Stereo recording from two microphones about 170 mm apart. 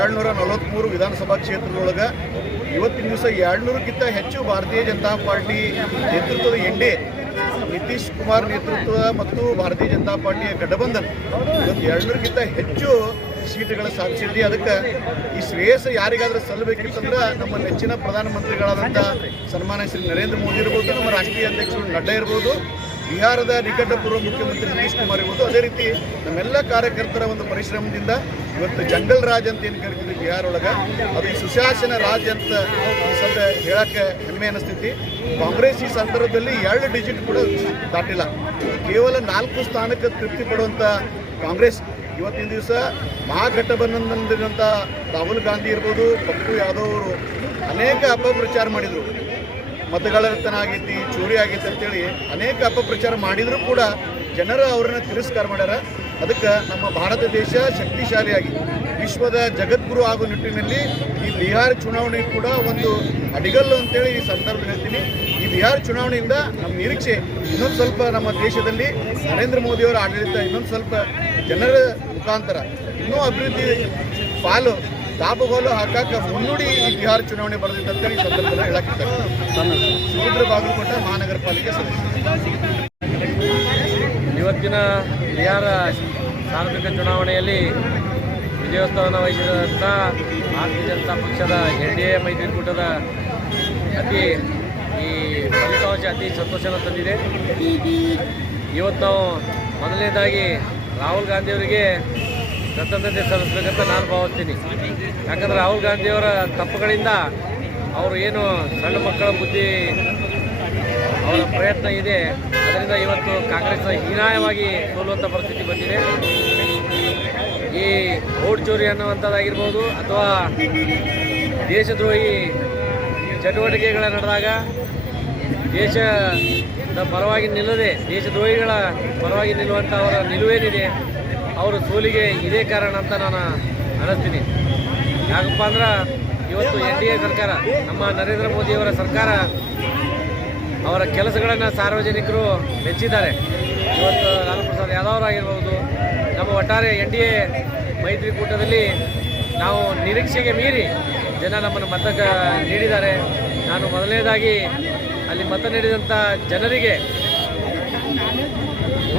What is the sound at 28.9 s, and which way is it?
Speech, centre (ahead or behind).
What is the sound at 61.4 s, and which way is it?
Speech, centre (ahead or behind).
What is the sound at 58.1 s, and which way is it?
Speech, centre (ahead or behind).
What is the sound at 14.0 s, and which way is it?
Speech, centre (ahead or behind).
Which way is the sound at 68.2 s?
Centre (ahead or behind).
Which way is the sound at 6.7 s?
Centre (ahead or behind).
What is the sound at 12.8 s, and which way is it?
Speech, 20° right (ahead or behind).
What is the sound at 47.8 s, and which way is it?
Speech, centre (ahead or behind).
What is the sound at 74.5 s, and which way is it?
Speech, centre (ahead or behind).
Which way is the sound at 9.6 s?
Centre (ahead or behind).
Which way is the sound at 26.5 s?
Centre (ahead or behind).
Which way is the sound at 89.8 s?
Centre (ahead or behind).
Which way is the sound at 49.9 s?
Centre (ahead or behind).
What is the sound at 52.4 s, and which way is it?
Speech, centre (ahead or behind).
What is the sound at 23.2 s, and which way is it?
Speech, centre (ahead or behind).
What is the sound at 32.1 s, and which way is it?
Speech, centre (ahead or behind).